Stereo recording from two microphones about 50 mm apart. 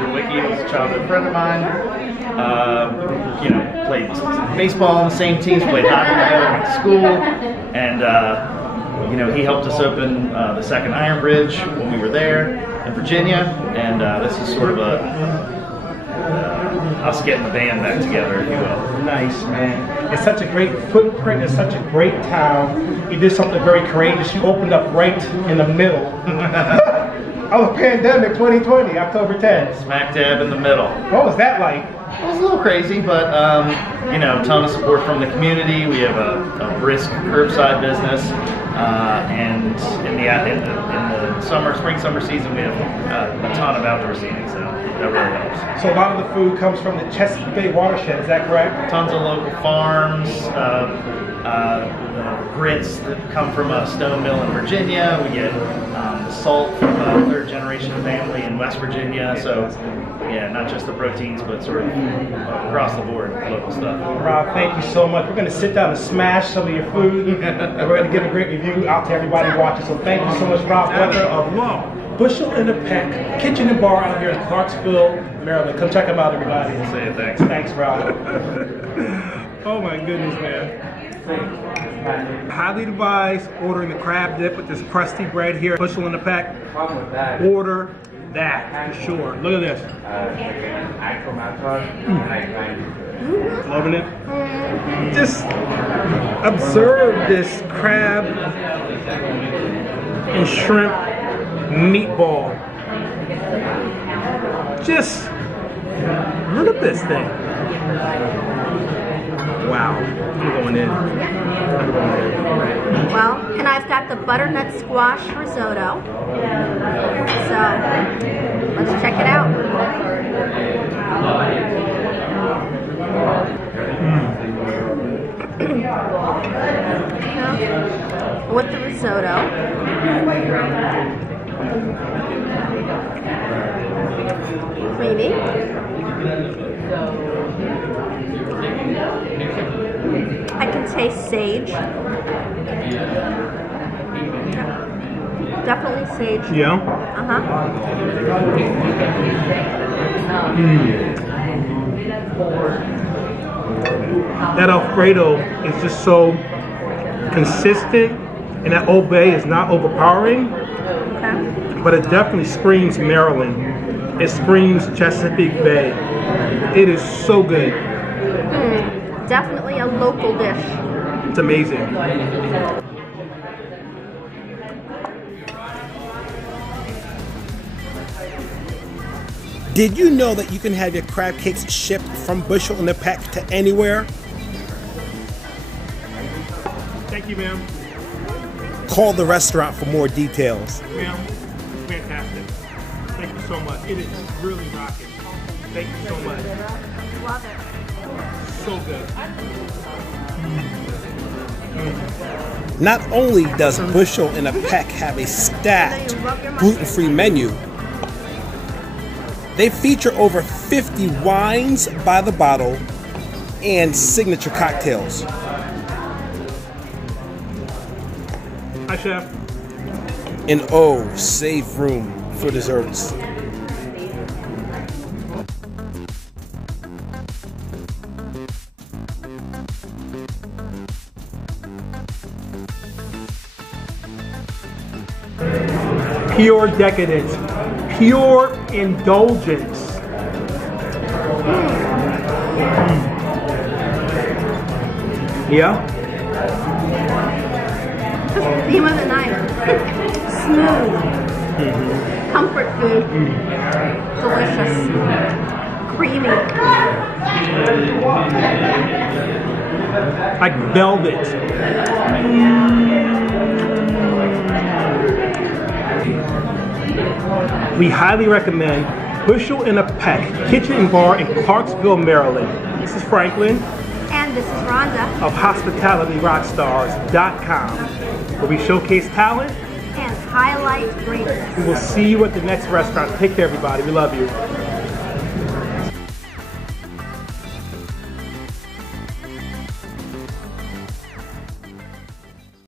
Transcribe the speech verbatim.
Wiki was a childhood friend of mine. Uh, you know, played baseball on the same teams, played hockey together, went to school, and uh, you know, he helped us open uh, the second Iron Bridge when we were there in Virginia, and uh, this is sort of a uh, us getting the band back together, if you will. Nice, man. It's such a great footprint. It's such a great town. You did something very courageous. You opened up right in the middle of a pandemic, twenty twenty, October tenth. Smack dab in the middle. What was that like? It was a little crazy, but um, you know, a ton of support from the community. We have a, a brisk curbside business, uh, and in the, in the in the summer, spring, summer season, we have uh, a ton of outdoor seating, so that really helps. So a lot of the food comes from the Chesapeake Bay watershed, is that correct? Tons of local farms. Uh, Uh, uh, grits that come from a stone mill in Virginia. We get um, salt from a third generation family in West Virginia. So yeah, not just the proteins, but sort of across the board local stuff. Rob, thank you so much. We're going to sit down and smash some of your food. And we're going to give a great review out to everybody watching. So thank you so much, Rob Weather of Bushel and a Peck Kitchen and Bar out here in Clarksville, Maryland. Come check them out, everybody. We'll say it. Thanks. Thanks, Rob. Oh my goodness, man. Highly advise ordering the crab dip with this crusty bread here. Bushel in the Peck. Order that for sure. Look at this. Mm. Loving it. Just observe this crab and shrimp meatball. Just look at this thing. Wow, I'm going in. I'm going in. Well, and I've got the butternut squash risotto. So, let's check it out. Mm. With the risotto. Creamy. I can taste sage. Definitely sage. Yeah? Uh-huh. Mm. That Alfredo is just so consistent, and that Old Bay is not overpowering. Okay. But it definitely screams Maryland. It screams Chesapeake Bay. It is so good. Mm. Definitely a local dish. It's amazing. Did you know that you can have your crab cakes shipped from Bushel in the Peck to anywhere? Thank you, ma'am. Call the restaurant for more details. Ma'am, fantastic. Thank you so much. It is really rocking. Thank you so much. Love it. So good. Mm. Not only does Bushel in a Peck have a stacked gluten-free menu, they feature over fifty wines by the bottle and signature cocktails. Hi, Chef. And oh, save room for desserts. Pure decadence, pure indulgence. Mm. Yeah? Just theme of the night. Smooth. Mm-hmm. Comfort food. Mm. Delicious. Creamy. Like velvet. Mm. We highly recommend Bushel in a Peck Kitchen and Bar in Clarksville, Maryland. This is Franklin. And this is Rhonda. Of Hospitality Rock Stars dot com, where we showcase talent and highlight greatness. We will see you at the next restaurant. Take care, everybody. We love you.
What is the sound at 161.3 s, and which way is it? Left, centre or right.
A man's voice, left.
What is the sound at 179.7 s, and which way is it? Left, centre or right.
Speech, centre.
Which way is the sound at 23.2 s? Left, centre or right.
Left.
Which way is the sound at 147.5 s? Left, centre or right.
Left.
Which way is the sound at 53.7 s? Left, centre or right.
Left.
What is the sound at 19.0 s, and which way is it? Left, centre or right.
A man's voice, left.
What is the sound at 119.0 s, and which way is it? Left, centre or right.
A woman's voice, right.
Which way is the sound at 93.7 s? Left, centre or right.
Right.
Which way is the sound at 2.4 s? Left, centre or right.
Centre.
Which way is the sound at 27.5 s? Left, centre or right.
Left.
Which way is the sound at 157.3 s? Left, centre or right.
Centre.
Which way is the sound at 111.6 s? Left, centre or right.
Left.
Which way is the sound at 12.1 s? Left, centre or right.
Left.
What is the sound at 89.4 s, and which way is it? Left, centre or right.
A man's voice, right.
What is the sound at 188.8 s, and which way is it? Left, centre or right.
Speech, centre.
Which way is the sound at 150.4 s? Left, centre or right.
Left.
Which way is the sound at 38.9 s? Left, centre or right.
Left.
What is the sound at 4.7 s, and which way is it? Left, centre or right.
A man's voice, left.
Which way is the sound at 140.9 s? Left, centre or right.
Right.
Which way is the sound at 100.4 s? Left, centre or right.
Centre.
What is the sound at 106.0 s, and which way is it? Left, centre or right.
Speech, left.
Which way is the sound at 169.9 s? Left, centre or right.
Left.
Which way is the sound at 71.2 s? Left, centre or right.
Left.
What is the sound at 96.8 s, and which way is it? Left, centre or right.
A man's voice, centre.